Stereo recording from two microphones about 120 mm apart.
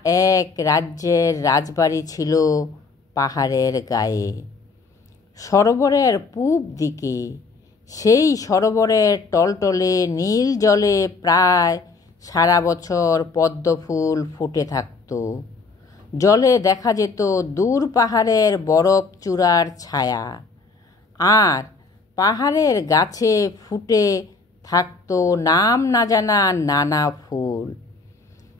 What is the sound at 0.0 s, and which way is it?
Speech, 30° left (ahead or behind).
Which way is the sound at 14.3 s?
30° left (ahead or behind).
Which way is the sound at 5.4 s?
25° left (ahead or behind).